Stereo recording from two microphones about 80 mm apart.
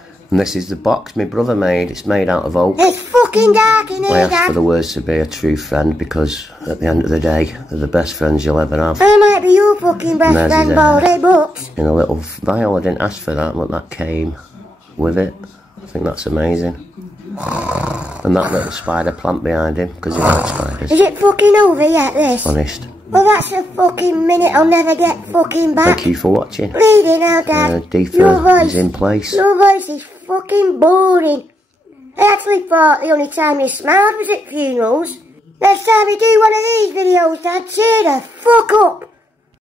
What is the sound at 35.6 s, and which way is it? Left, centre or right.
A child's voice, right.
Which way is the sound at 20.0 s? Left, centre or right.
Centre.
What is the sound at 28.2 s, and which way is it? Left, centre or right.
A child's voice, centre.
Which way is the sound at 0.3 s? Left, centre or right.
Centre.